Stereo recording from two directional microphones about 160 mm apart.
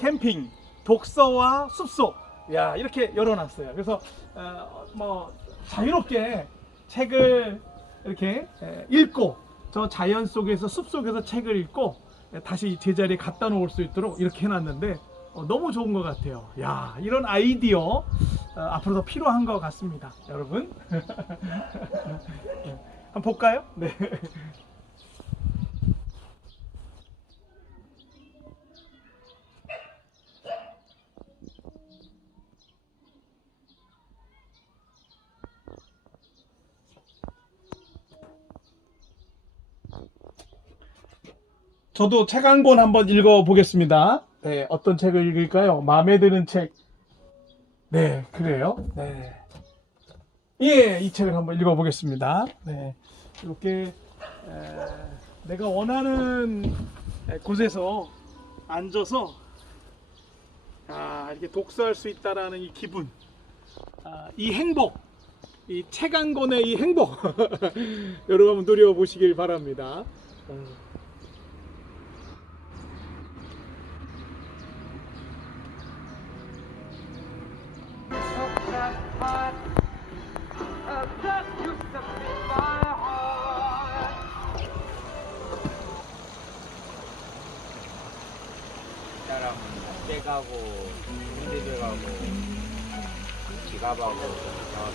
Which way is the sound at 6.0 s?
15° left (ahead or behind).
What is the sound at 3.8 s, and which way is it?
Speech, 5° left (ahead or behind).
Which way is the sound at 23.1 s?
10° left (ahead or behind).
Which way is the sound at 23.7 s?
5° left (ahead or behind).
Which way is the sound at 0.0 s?
15° left (ahead or behind).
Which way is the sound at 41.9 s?
60° left (ahead or behind).